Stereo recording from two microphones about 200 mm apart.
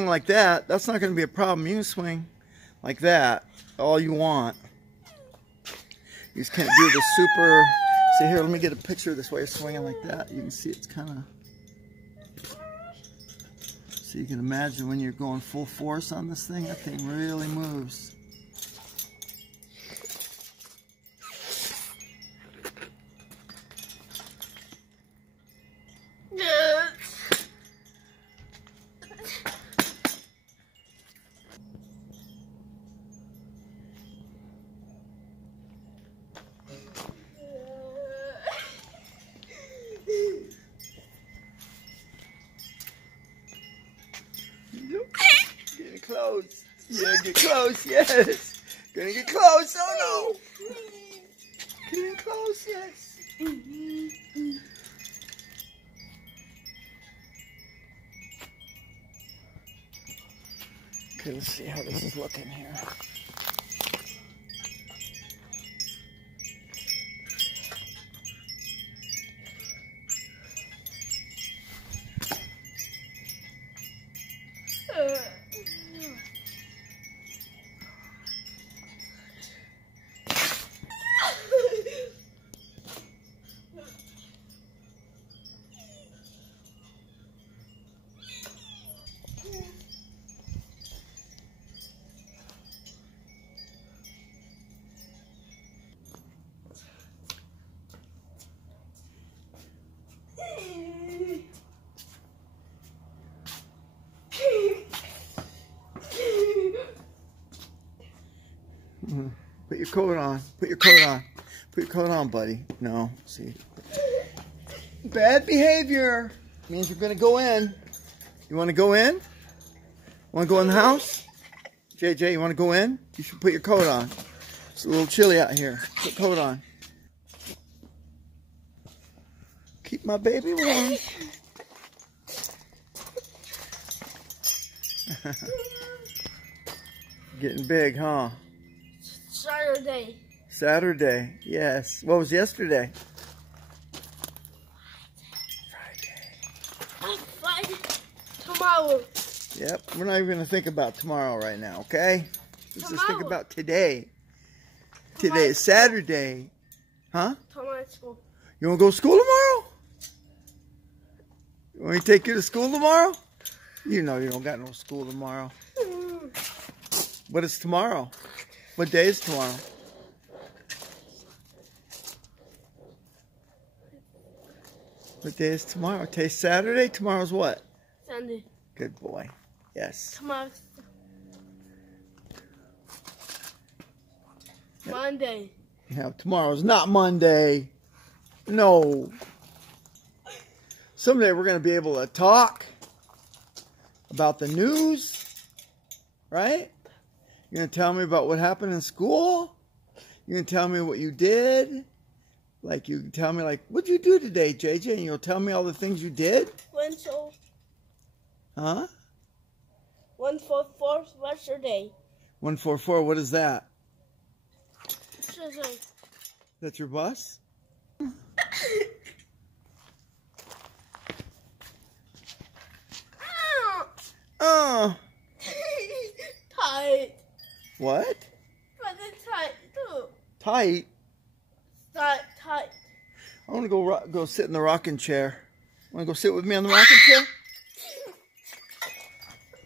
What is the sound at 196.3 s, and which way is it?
Speech, 25° left (ahead or behind).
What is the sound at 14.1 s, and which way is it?
Speech, 15° right (ahead or behind).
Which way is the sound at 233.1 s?
15° right (ahead or behind).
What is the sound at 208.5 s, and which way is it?
Speech, 30° left (ahead or behind).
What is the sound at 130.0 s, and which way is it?
Speech, 10° left (ahead or behind).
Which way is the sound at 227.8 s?
20° right (ahead or behind).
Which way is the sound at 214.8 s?
Centre (ahead or behind).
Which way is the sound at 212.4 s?
30° left (ahead or behind).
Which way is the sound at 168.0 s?
5° left (ahead or behind).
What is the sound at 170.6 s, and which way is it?
Dog, 10° right (ahead or behind).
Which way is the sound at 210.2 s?
Centre (ahead or behind).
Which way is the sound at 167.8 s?
10° right (ahead or behind).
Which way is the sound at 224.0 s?
15° right (ahead or behind).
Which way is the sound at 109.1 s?
25° left (ahead or behind).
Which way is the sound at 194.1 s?
25° left (ahead or behind).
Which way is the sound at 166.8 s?
10° right (ahead or behind).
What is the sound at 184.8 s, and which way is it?
Speech, 5° right (ahead or behind).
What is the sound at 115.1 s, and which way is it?
Speech, 10° right (ahead or behind).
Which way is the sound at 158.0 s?
Centre (ahead or behind).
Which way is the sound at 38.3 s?
10° right (ahead or behind).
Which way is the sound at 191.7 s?
25° left (ahead or behind).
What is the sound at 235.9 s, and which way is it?
Owl, 5° right (ahead or behind).